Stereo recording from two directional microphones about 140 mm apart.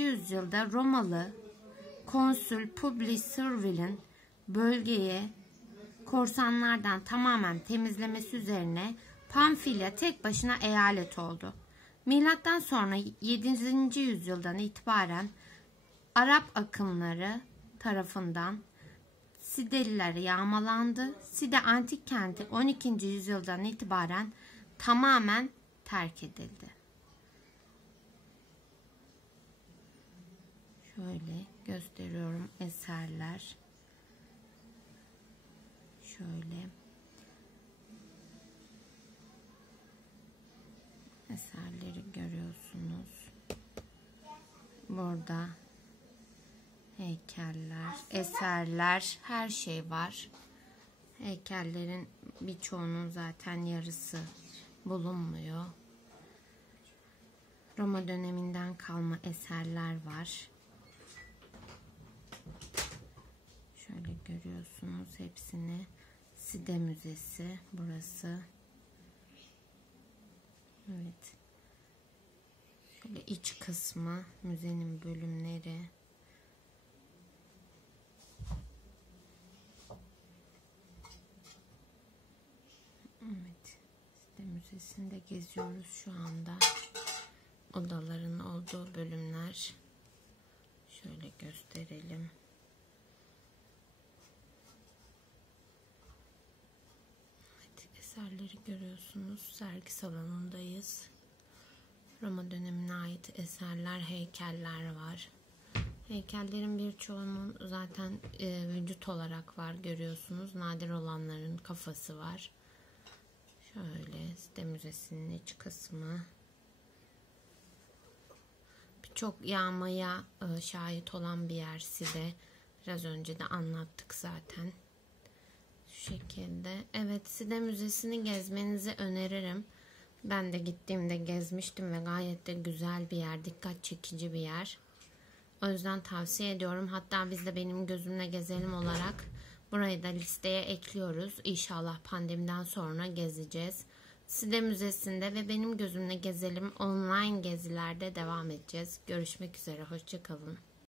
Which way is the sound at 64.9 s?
10° left (ahead or behind).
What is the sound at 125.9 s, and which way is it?
Speech, centre (ahead or behind).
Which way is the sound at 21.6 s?
10° left (ahead or behind).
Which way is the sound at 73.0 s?
5° left (ahead or behind).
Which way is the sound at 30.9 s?
10° left (ahead or behind).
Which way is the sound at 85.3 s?
5° left (ahead or behind).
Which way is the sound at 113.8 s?
Centre (ahead or behind).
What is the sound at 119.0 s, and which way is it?
Speech, 5° left (ahead or behind).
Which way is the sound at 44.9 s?
10° left (ahead or behind).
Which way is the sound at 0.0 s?
15° left (ahead or behind).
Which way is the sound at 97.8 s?
5° left (ahead or behind).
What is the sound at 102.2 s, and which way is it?
Speech, centre (ahead or behind).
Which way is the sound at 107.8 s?
10° left (ahead or behind).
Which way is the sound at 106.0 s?
10° left (ahead or behind).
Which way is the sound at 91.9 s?
10° left (ahead or behind).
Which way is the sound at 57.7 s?
5° left (ahead or behind).